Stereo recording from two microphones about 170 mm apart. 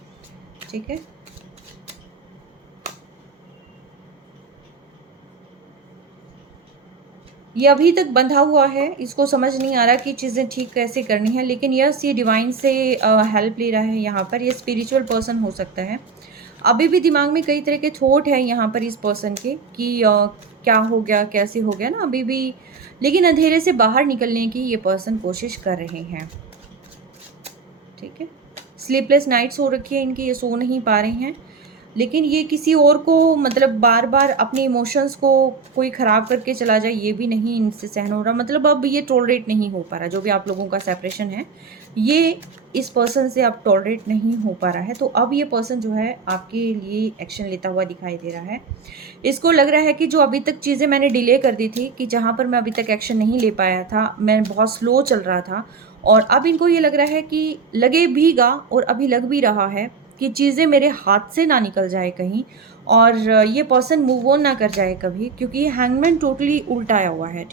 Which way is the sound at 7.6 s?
65° right (ahead or behind).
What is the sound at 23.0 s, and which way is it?
Speech, 65° right (ahead or behind).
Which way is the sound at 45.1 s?
65° right (ahead or behind).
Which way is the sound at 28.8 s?
60° right (ahead or behind).